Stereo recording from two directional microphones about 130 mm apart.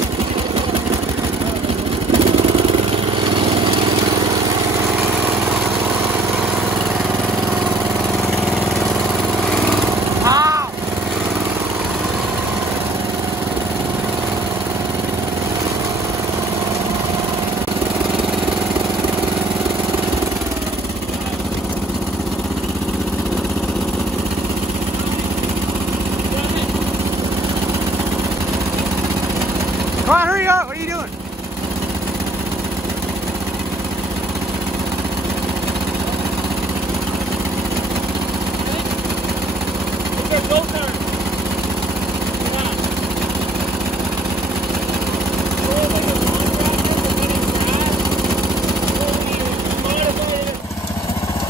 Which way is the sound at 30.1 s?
15° right (ahead or behind).